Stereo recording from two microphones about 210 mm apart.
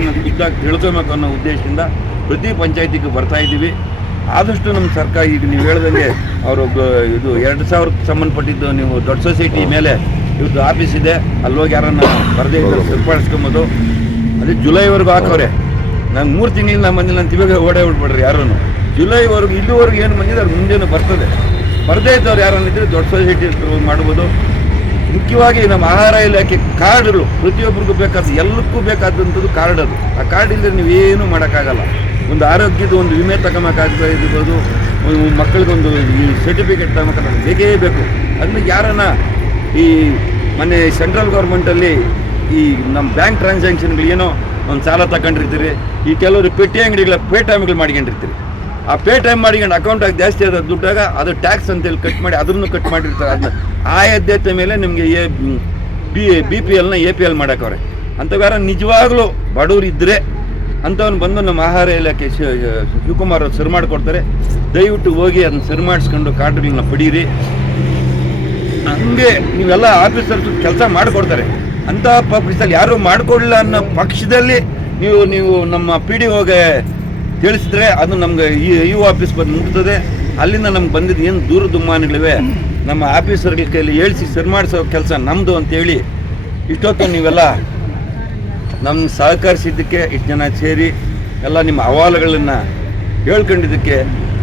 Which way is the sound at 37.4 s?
20° left (ahead or behind).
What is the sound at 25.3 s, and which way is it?
Speech, 20° left (ahead or behind).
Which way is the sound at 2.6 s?
25° left (ahead or behind).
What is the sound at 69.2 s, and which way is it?
A man's voice, 20° left (ahead or behind).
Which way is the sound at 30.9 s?
20° left (ahead or behind).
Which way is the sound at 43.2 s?
15° left (ahead or behind).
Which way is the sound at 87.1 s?
20° left (ahead or behind).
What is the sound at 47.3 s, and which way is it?
A man's voice, 20° left (ahead or behind).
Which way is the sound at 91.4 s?
20° left (ahead or behind).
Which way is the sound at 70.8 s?
20° left (ahead or behind).